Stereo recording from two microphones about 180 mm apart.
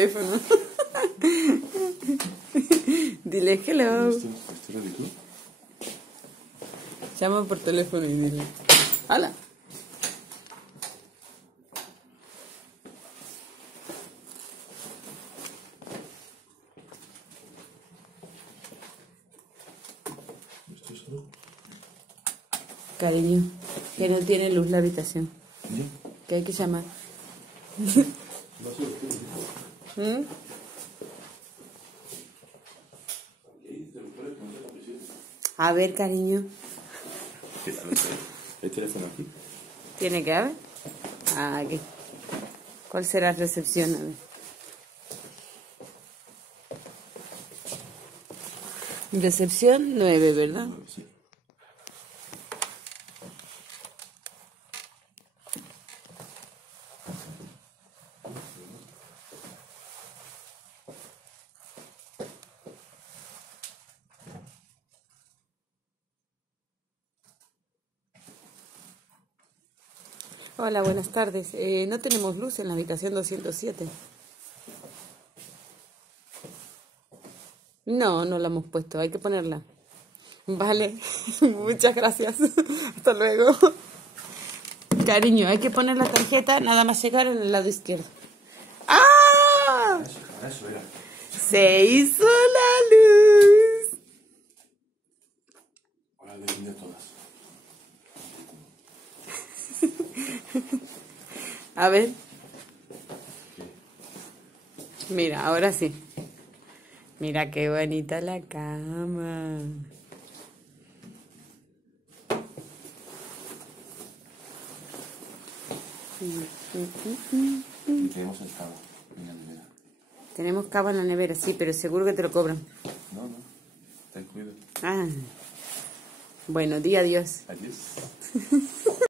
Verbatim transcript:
Dile hello. Llama por teléfono y dile hola. Cariño, que no tiene luz la habitación. ¿Sí? Que hay que llamar. ¿Mm? A ver, cariño. ¿Hay teléfono aquí? ¿Tiene que haber? Ah, aquí. ¿Cuál será la recepción? A ver. Recepción nueve, ¿verdad? Sí. Hola, buenas tardes. Eh, no tenemos luz en la habitación doscientos siete. No, no la hemos puesto. Hay que ponerla. Vale. Muchas gracias. Hasta luego. Cariño, hay que poner la tarjeta nada más llegar en el lado izquierdo. ¡Ah! Eso, eso era. Se hizo la luz. Ahora le vine todas. A ver. Mira, ahora sí. Mira qué bonita la cama. Y tenemos el cabo en la nevera. Tenemos cabo en la nevera, sí, pero seguro que te lo cobran. No, no. Ten cuidado. Ah. Bueno, di adiós. Adiós.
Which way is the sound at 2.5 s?
10° right (ahead or behind).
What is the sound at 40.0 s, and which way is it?
Speech, 10° right (ahead or behind).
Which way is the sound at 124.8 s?
10° right (ahead or behind).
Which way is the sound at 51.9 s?
40° left (ahead or behind).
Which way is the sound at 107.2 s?
5° right (ahead or behind).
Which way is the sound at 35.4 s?
15° right (ahead or behind).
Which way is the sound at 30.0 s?
20° right (ahead or behind).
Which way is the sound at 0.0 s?
20° right (ahead or behind).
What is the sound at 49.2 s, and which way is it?
A woman's voice, 45° right (ahead or behind).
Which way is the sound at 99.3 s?
10° right (ahead or behind).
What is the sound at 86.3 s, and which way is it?
Speech, 25° right (ahead or behind).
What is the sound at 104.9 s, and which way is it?
A woman's voice, 10° right (ahead or behind).